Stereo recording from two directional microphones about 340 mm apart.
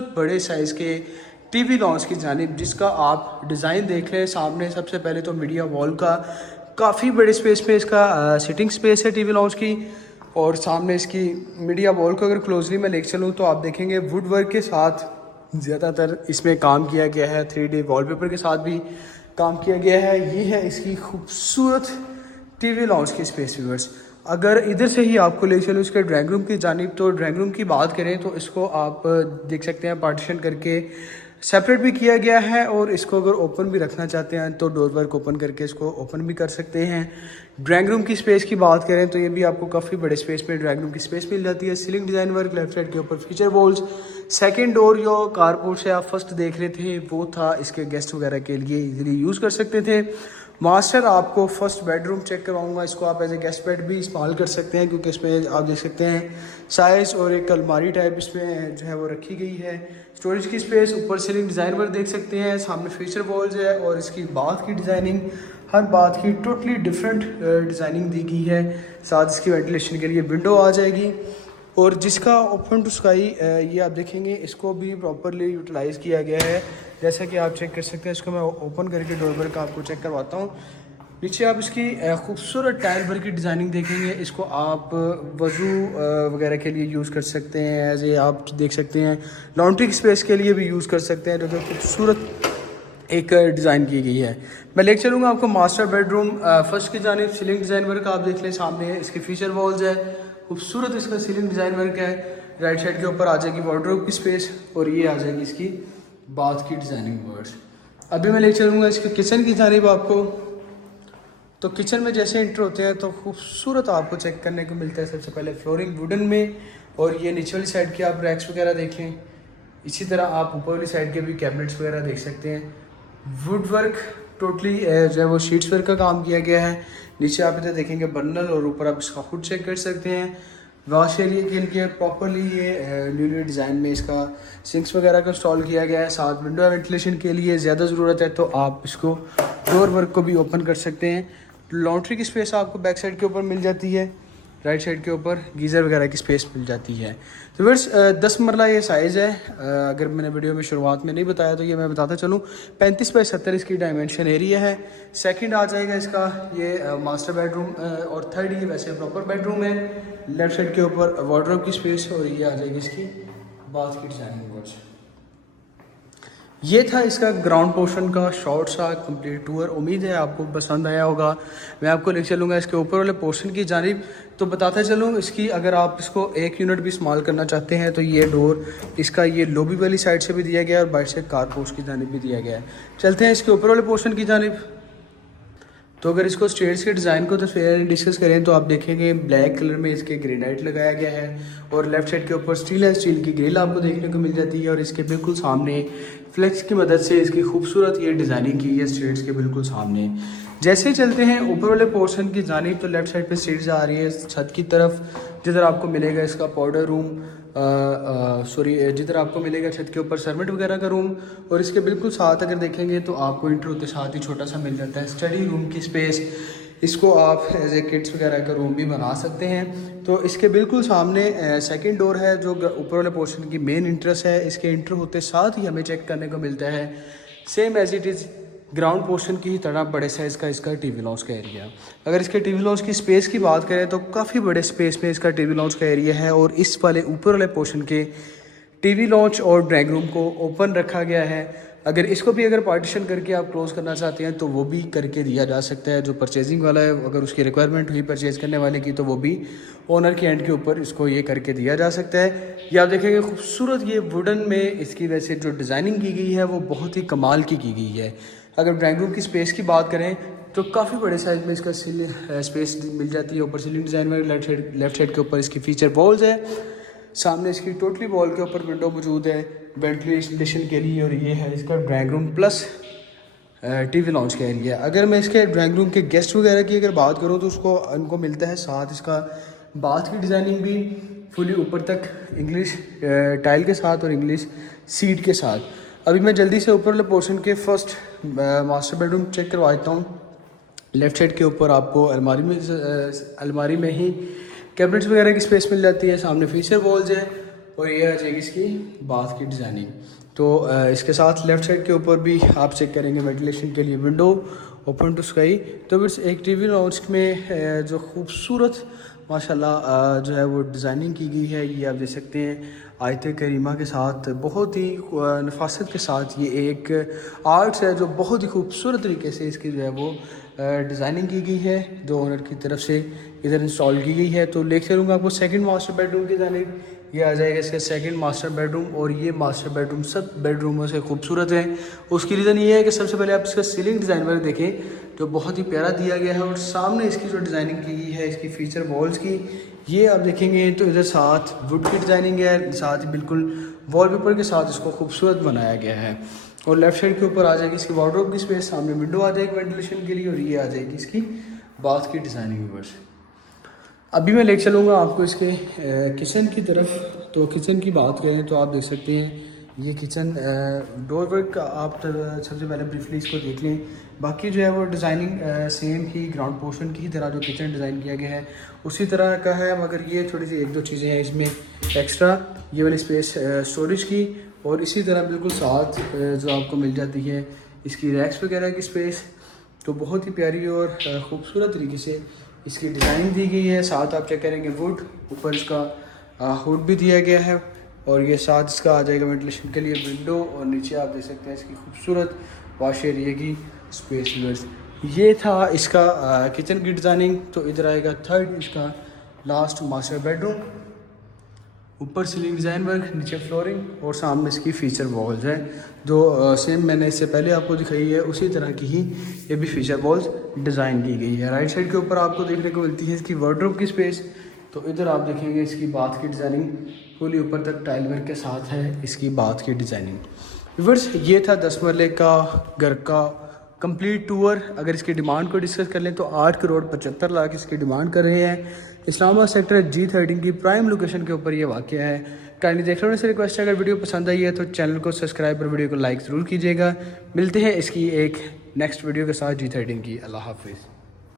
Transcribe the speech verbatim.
बड़े साइज़ के TV launch की जानिब, जिसका आप डिज़ाइन देख लें सामने। सबसे पहले तो मीडिया वॉल का काफ़ी बड़े स्पेस पे इसका आ, सिटिंग स्पेस है टीवी लॉन्च की। और सामने इसकी मीडिया वॉल को अगर क्लोजली मैं लेकर चलूँ तो आप देखेंगे वुड वर्क के साथ ज़्यादातर इसमें काम किया गया है। थ्री डी वॉलपेपर के साथ भी काम किया गया है। ये है इसकी खूबसूरत टीवी लॉन्च की स्पेस व्यूअर्स। अगर इधर से ही आपको ले चलो इसके ड्राइंग रूम की जानिब, तो ड्राइंग रूम की बात करें तो इसको आप देख सकते हैं पार्टीशन करके सेपरेट भी किया गया है। और इसको अगर ओपन भी रखना चाहते हैं तो डोर वर्क ओपन करके इसको ओपन भी कर सकते हैं। ड्राइंग रूम की स्पेस की बात करें तो ये भी आपको काफ़ी बड़े स्पेस में ड्राइंग रूम की स्पेस मिल जाती है। Ceiling design work, left side के ऊपर फीचर वॉल्स। सेकंड डोर जो कारपोर्ट से आप फर्स्ट देख रहे थे वो था इसके गेस्ट वगैरह के लिए इजीली यूज़ कर सकते थे। मास्टर आपको फर्स्ट बेडरूम चेक करवाऊंगा, इसको आप एज ए गेस्ट बेड भी इस्तेमाल कर सकते हैं, क्योंकि इसमें आप देख सकते हैं साइज़ और एक अलमारी टाइप इसमें जो है वो रखी गई है। स्टोरेज की स्पेस, ऊपर सीलिंग डिज़ाइन पर देख सकते हैं, सामने फीचर वॉल्स है। और इसकी बाथ की डिज़ाइनिंग, हर बात की टोटली डिफरेंट डिज़ाइनिंग दी गई है। साथ इसकी वेंटिलेशन के लिए विंडो आ जाएगी। और जिसका ओपन टू स्काई ये आप देखेंगे इसको भी प्रॉपरली यूटिलाइज़ किया गया है, जैसा कि आप चेक कर सकते हैं। इसको मैं ओपन करके डोर वर्क आपको चेक करवाता हूँ। नीचे आप इसकी खूबसूरत टाइल वर्क की डिज़ाइनिंग देखेंगे। इसको आप वज़ू वगैरह के लिए यूज़ कर सकते हैं, एज ए आप देख सकते हैं लॉन्ड्री स्पेस के लिए भी यूज़ कर सकते हैं, जो कि खूबसूरत एक डिज़ाइन की गई है। मैं लेकर चलूँगा आपको मास्टर बेडरूम। फर्स्ट की जानिब सीलिंग डिज़ाइन वर्क आप देख लें, सामने इसके फीचर वॉल्स है, खूबसूरत इसका सीलिंग डिज़ाइन वर्क है। राइट साइड के ऊपर आ जाएगी वार्डरोब की स्पेस और ये आ जाएगी इसकी बाथ की डिज़ाइनिंग वर्ड्स। अभी मैं ले चलूँगा इसके किचन की जानिब आपको। तो किचन में जैसे इंटर होते हैं तो खूबसूरत आपको चेक करने को मिलता है। सबसे पहले फ्लोरिंग वुडन में, और ये नीचे वाली साइड के आप रैक्स वगैरह देखें। इसी तरह आप ऊपर वाली साइड के भी कैबिनेट्स वगैरह देख सकते हैं। वुड वर्क टोटली जो है वो शीट्स वर्क का काम किया गया है। नीचे आप इधर देखेंगे बर्नर, और ऊपर आप इसका हुड चेक कर सकते हैं। वॉश एरिया के लिए प्रॉपरली ये न्यू डिज़ाइन में इसका सिंक्स वगैरह का इंस्टॉल किया गया है। साथ विंडो वेंटिलेशन के लिए ज़्यादा ज़रूरत है तो आप इसको डोर वर्क को भी ओपन कर सकते हैं। लॉन्ड्री की स्पेस आपको बैक साइड के ऊपर मिल जाती है। राइट साइड के ऊपर गीज़र वगैरह की स्पेस मिल जाती है। तो बस दस मरला ये साइज़ है। अगर मैंने वीडियो में शुरुआत में नहीं बताया तो ये मैं बताता चलूँ। पैंतीस बाई सत्तर इसकी डायमेंशन एरिया है। सेकंड आ जाएगा इसका ये आ, मास्टर बेडरूम, और थर्ड ये वैसे प्रॉपर बेडरूम है। लेफ्ट साइड के ऊपर वार्डरोब की स्पेस, और ये आ जाएगी इसकी बाथ की डिज़ाइनिंग वर्ड्स। ये था इसका ग्राउंड पोर्शन का शॉर्ट सा कंप्लीट टूर। उम्मीद है आपको पसंद आया होगा। मैं आपको लेकर चलूँगा इसके ऊपर वाले पोर्शन की जानिब। तो बताता चलूँ इसकी, अगर आप इसको एक यूनिट भी इस्तेमाल करना चाहते हैं तो ये डोर इसका ये लॉबी वाली साइड से भी दिया गया है और बाइट से कार पोर्च की जानिब भी दिया गया है। चलते हैं इसके ऊपर वाले पोर्शन की जानिब। तो अगर इसको स्टेयर्स के डिज़ाइन को तो फिर डिस्कस करें तो आप देखेंगे ब्लैक कलर में इसके ग्रेनाइट लगाया गया है, और लेफ्ट साइड के ऊपर स्टील एंड स्टील की ग्रिल आपको देखने को मिल जाती है। और इसके बिल्कुल सामने फ्लेक्स की मदद से इसकी खूबसूरत ये डिज़ाइनिंग की है स्टेयर्स के बिल्कुल सामने। जैसे ही चलते हैं ऊपर वाले पोर्शन की जानिब तो लेफ्ट साइड पे स्टेयर्स आ रही है छत की तरफ, जिधर आपको मिलेगा इसका पाउडर रूम, सॉरी जिधर आपको मिलेगा छत के ऊपर सर्वेंट वगैरह का रूम। और इसके बिल्कुल साथ अगर देखेंगे तो आपको इंटर होते साथ ही छोटा सा मिल जाता है स्टडी रूम की स्पेस। इसको आप एज ए किड्स वगैरह का रूम भी बना सकते हैं। तो इसके बिल्कुल सामने सेकंड डोर है जो ऊपर वाले पोर्शन की मेन इंट्रेंस है। इसके इंटर होते साथ ही हमें चेक करने को मिलता है same as it is ground portion की तरह बड़े साइज़ का इसका टीवी लॉन्च का एरिया। अगर इसके टीवी लॉन्च की स्पेस की बात करें तो काफ़ी बड़े स्पेस में इसका टीवी लॉन्च का एरिया है। और इस वाले ऊपर वाले पोर्शन के टीवी लॉन्च और ड्राइंग रूम को ओपन रखा गया है। अगर इसको भी अगर पार्टीशन करके आप क्लोज़ करना चाहते हैं तो वो भी करके दिया जा सकता है। जो परचेजिंग वाला है अगर उसकी रिक्वायरमेंट हुई परचेज़ करने वाले की तो वो भी ओनर के एंड के ऊपर इसको ये करके दिया जा सकता है। ये आप देखेंगे खूबसूरत ये वुडन में इसकी वैसे जो डिज़ाइनिंग की गई है वो बहुत ही कमाल की की गई है। अगर ड्राइंग रूम की स्पेस की बात करें तो काफ़ी बड़े साइज़ में इसका स्पेस मिल जाती है। ऊपर सीलिंग डिज़ाइन में लेफ्ट साइड लेफ्ट साइड के ऊपर इसकी फीचर वॉल्स है। सामने इसकी टोटली वॉल के ऊपर विंडो मौजूद है वेंटिलेशन के लिए। और ये है इसका drawing room plus TV launch का एरिया। अगर मैं इसके ड्राइंग रूम के गेस्ट वगैरह की अगर बात करूँ तो उसको उनको मिलता है साथ इसका बाथ की डिज़ाइनिंग भी फुली ऊपर तक इंग्लिश टाइल के साथ और इंग्लिश सीट के साथ। अभी मैं जल्दी से ऊपर वाले पोर्शन के फर्स्ट मास्टर बेडरूम चेक करवा देता हूँ। लेफ़्ट साइड के ऊपर आपको अलमारी में अलमारी में ही कैबिनेट्स वगैरह की स्पेस मिल जाती है। सामने फीचर वॉल्स है और ये आ जाएगी इसकी बाथ की डिज़ाइनिंग। तो इसके साथ लेफ़्ट साइड के ऊपर भी आप चेक करेंगे वेंटिलेशन के लिए विंडो ओपन टू स्काई। तो फिर एक टीवी लॉन्च में जो खूबसूरत माशाल्लाह जो है वो डिज़ाइनिंग की गई है ये आप देख सकते हैं आयत करीमा के साथ बहुत ही नफासत के साथ। ये एक आर्ट्स है जो बहुत ही खूबसूरत तरीके से इसकी जो है वो डिज़ाइनिंग की गई है जो ओनर की तरफ से इधर इंस्टॉल की गई है। तो लेके चलूँगा आपको सेकंड मास्टर बेडरूम की जानिब। ये आ जाएगा इसका सेकंड मास्टर बेडरूम और ये मास्टर बेडरूम सब बेडरूमों से खूबसूरत है। उसकी रीज़न ये है कि सबसे पहले आप इसका सीलिंग डिज़ाइन वाले देखें जो बहुत ही प्यारा दिया गया है। और सामने इसकी जो डिज़ाइनिंग की गई है इसकी फीचर वॉल्स की ये आप देखेंगे तो इधर साथ वुड की डिज़ाइनिंग है, साथ ही बिल्कुल वॉलपेपर के साथ इसको खूबसूरत बनाया गया है। और लेफ्ट साइड के ऊपर आ जाएगी इसकी वार्डरोब की स्पेस, सामने विंडो आ जाएगी वेंटिलेशन के लिए और ये आ जाएगी इसकी बाथ की डिज़ाइनिंग वर्स। अभी मैं ले चलूँगा आपको इसके किचन की तरफ। तो किचन की बात करें तो आप देख सकते हैं ये किचन डोर वर्क आप सबसे पहले ब्रीफली इसको देख लें। बाकी जो है वो डिज़ाइनिंग सेम ही ग्राउंड पोर्शन की ही तरह जो किचन डिज़ाइन किया गया है उसी तरह का है, मगर ये थोड़ी सी एक दो चीज़ें हैं इसमें एक्स्ट्रा। ये वाली स्पेस स्टोरेज की और इसी तरह बिल्कुल साथ जो आपको मिल जाती है इसकी रैक्स वगैरह की स्पेस। तो बहुत ही प्यारी और ख़ूबसूरत तरीके से इसकी डिज़ाइन दी गई है। साथ आप चेक करेंगे वुड, ऊपर इसका हुड भी दिया गया है और ये साथ इसका आ जाएगा वेंटिलेशन के लिए विंडो और नीचे आप देख सकते हैं इसकी खूबसूरत वॉश एरिया की स्पेस। ये था इसका आ, किचन की डिज़ाइनिंग। तो इधर आएगा थर्ड इसका लास्ट मास्टर बेडरूम। ऊपर सीलिंग डिज़ाइन वर्क, नीचे फ्लोरिंग और सामने इसकी फीचर वॉल्स है जो आ, सेम मैंने इससे पहले आपको दिखाई है उसी तरह की ही ये भी फीचर वॉल्स डिज़ाइन की गई है। राइट साइड के ऊपर आपको देखने को मिलती है इसकी वार्डरोब की स्पेस। तो इधर आप देखेंगे इसकी बाथ की डिज़ाइनिंग फुली ऊपर तक टाइल वर्क के साथ है इसकी बाथ की डिज़ाइनिंग। व्यूअर्स ये था दस मरले का घर का कंप्लीट टूर। अगर इसकी डिमांड को डिस्कस कर लें तो आठ करोड़ पचहत्तर लाख इसकी डिमांड कर रहे हैं। इस्लामाबाद सेक्टर जी थर्टीन की प्राइम लोकेशन के ऊपर ये वाक़या है। काइंडली देख लेने से रिक्वेस्ट है अगर वीडियो पसंद आई है तो चैनल को सब्सक्राइब और वीडियो को लाइक ज़रूर कीजिएगा। मिलते हैं इसकी एक नेक्स्ट वीडियो के साथ जी थर्टीन की। अल्लाह हाफिज़।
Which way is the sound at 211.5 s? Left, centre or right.
Centre.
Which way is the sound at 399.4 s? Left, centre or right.
Centre.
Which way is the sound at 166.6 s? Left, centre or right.
Centre.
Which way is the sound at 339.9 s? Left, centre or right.
Centre.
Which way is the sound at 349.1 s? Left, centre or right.
Centre.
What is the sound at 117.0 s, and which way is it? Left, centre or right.
A man's voice, centre.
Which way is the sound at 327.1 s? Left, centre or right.
Centre.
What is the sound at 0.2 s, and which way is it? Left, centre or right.
A man's voice, centre.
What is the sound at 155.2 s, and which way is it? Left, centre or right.
A man's voice, centre.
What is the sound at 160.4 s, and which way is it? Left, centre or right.
Speech, centre.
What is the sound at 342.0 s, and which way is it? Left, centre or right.
A man's voice, centre.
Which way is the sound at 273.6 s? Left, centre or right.
Centre.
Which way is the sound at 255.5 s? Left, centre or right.
Centre.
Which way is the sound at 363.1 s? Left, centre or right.
Centre.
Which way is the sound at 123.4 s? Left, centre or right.
Centre.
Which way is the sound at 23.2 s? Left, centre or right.
Centre.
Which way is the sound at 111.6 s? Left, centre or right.
Centre.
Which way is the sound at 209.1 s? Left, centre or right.
Centre.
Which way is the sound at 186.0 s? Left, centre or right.
Centre.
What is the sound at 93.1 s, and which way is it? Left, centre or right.
A man's voice, centre.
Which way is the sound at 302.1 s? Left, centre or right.
Left.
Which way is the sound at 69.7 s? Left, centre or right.
Centre.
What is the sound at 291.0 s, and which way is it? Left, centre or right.
A man's voice, centre.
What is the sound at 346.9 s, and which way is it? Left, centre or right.
A man's voice, centre.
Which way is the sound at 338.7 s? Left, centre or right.
Centre.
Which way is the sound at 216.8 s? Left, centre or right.
Left.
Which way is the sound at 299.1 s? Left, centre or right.
Centre.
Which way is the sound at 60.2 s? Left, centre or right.
Centre.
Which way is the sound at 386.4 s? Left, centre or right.
Centre.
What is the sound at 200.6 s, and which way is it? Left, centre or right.
A man's voice, centre.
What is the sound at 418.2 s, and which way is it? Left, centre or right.
A man's voice, centre.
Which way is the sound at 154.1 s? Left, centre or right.
Centre.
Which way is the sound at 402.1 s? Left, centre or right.
Centre.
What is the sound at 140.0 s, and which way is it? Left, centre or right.
A man's voice, centre.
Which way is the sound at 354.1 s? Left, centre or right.
Centre.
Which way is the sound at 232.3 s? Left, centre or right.
Centre.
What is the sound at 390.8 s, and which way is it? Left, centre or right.
A man's voice, centre.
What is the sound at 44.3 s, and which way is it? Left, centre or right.
A man's voice, centre.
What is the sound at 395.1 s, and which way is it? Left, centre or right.
A man's voice, centre.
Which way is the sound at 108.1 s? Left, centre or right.
Centre.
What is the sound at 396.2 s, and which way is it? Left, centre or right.
Speech, centre.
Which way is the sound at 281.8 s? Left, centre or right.
Centre.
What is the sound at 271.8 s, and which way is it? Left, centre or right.
A man's voice, centre.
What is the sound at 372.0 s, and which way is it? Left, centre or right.
Speech, centre.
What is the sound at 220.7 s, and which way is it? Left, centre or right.
A man's voice, centre.